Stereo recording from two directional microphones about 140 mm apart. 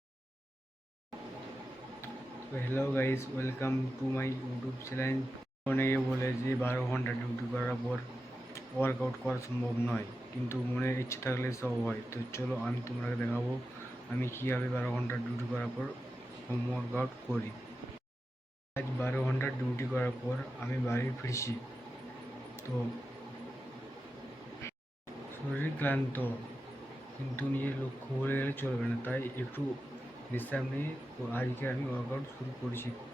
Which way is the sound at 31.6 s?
15° left (ahead or behind).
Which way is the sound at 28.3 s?
15° left (ahead or behind).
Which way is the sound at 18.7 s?
15° left (ahead or behind).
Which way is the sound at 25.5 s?
10° left (ahead or behind).